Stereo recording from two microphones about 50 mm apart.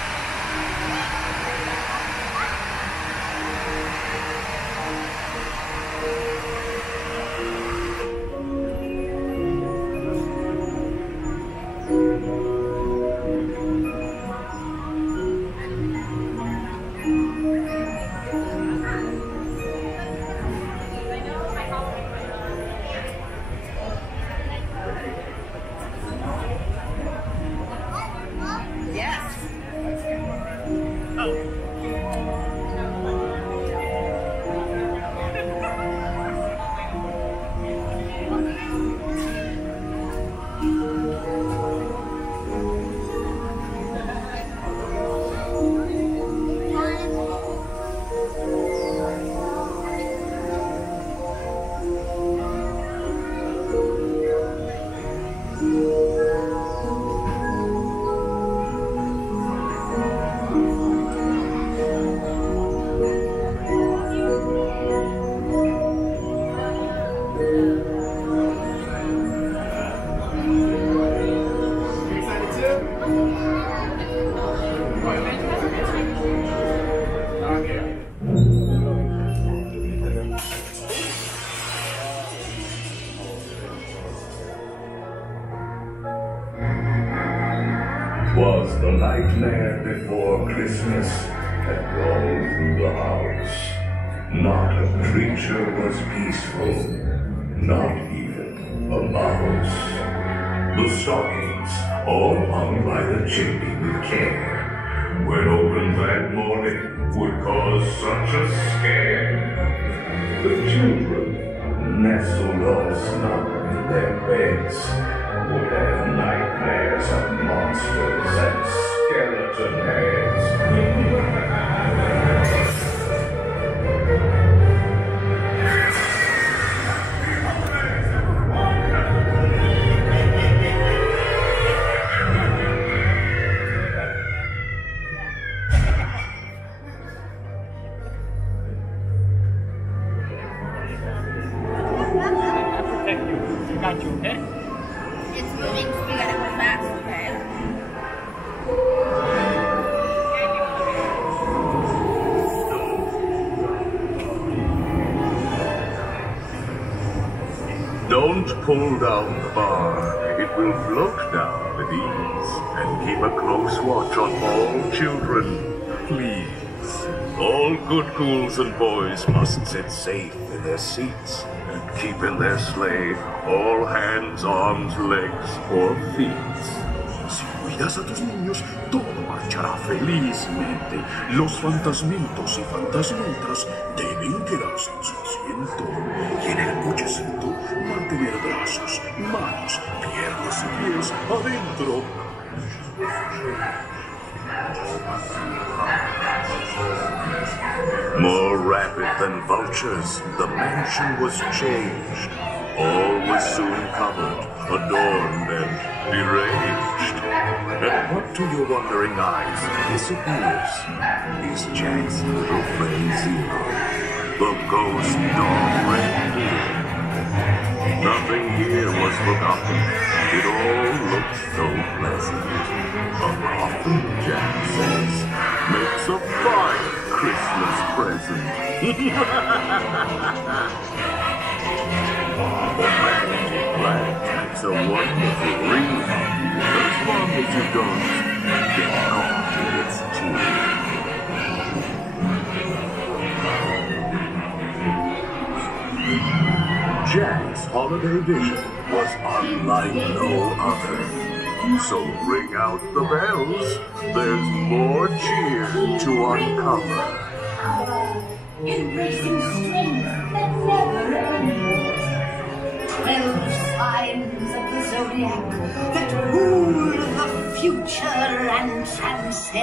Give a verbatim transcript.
Was the nightmare before Christmas that rolled through the house. Not a creature was peaceful, not even a mouse. The stockings, all hung by the chimney with care, when opened that morning would cause such a scare. The children, nestled all snug in their beds, would have nightmares of monsters and skeleton heads. Protect you. Got you, okay? It's moving, so we gotta move fast, okay? Don't pull down the bar. It will float down with ease. And keep a close watch on all children, please. All good ghouls and boys must sit safe in their seats and keep in their sleigh all hands, arms, legs, or feet. Si cuidas a tus niños, todo marchará felizmente. Los fantasmitos y fantasmitas deben quedarse en su asiento. Y en el cochecito mantener brazos, manos, piernas y pies adentro. More rapid than vultures, the mansion was changed. All was soon covered, adorned, and deranged. And what to your wondering eyes disappears is Jack's little friend Zero, the ghost dog reindeer. Nothing here was forgotten. It all looked so pleasant. A coffin, Jack says, makes a fine Christmas present. The magic lamp makes a wonderful ring, as long as you don't get caught in its teeth. Jack's holiday vision was unlike no other. So ring out the bells, there's more cheer to uncover. Embracing strength that never ends. Twelve signs of the zodiac that rule the future and transcend.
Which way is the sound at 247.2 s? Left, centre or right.
Centre.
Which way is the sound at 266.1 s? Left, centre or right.
Centre.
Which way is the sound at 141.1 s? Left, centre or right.
Left.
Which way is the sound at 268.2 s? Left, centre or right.
Centre.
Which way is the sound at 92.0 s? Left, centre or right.
Left.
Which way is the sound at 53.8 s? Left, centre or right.
Centre.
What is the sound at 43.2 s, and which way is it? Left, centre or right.
Music, centre.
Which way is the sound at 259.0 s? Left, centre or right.
Left.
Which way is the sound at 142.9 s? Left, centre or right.
Centre.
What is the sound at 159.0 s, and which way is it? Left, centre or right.
Speech, left.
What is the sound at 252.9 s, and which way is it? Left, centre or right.
Speech, centre.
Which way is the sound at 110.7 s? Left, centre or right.
Left.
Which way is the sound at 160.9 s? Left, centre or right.
Left.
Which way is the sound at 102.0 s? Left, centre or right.
Left.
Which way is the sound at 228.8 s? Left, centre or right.
Centre.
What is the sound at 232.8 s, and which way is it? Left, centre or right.
Music, left.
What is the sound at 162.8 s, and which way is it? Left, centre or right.
Speech, centre.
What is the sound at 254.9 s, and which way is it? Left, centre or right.
Speech, centre.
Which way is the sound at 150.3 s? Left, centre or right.
Left.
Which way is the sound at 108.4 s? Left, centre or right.
Centre.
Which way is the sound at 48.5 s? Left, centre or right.
Centre.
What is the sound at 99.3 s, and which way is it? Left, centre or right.
Music, left.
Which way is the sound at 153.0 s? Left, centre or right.
Left.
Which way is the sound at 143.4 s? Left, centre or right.
Centre.